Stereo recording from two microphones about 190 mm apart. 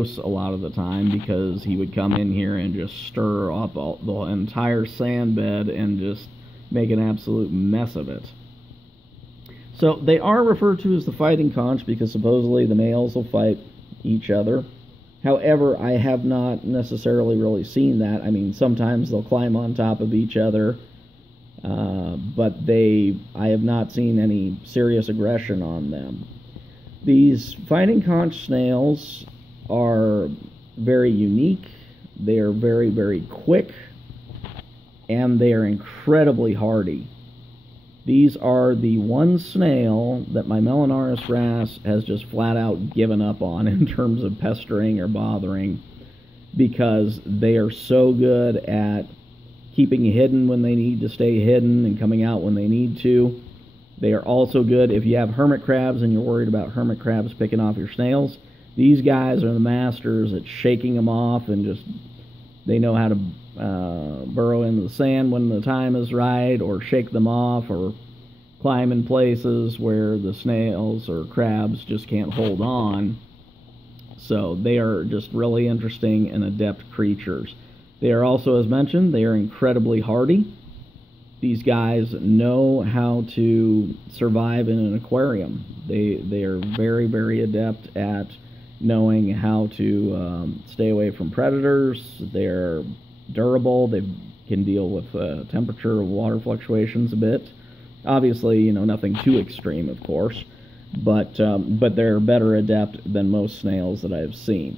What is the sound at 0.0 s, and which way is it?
Speech, centre (ahead or behind).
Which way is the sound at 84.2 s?
Centre (ahead or behind).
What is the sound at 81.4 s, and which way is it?
Speech, centre (ahead or behind).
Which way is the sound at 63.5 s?
5° right (ahead or behind).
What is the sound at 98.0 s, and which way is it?
Speech, 5° right (ahead or behind).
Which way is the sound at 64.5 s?
Centre (ahead or behind).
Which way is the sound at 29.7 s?
10° right (ahead or behind).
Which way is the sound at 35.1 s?
5° right (ahead or behind).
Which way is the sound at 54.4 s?
Centre (ahead or behind).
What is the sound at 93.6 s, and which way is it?
Speech, 15° right (ahead or behind).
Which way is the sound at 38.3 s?
5° right (ahead or behind).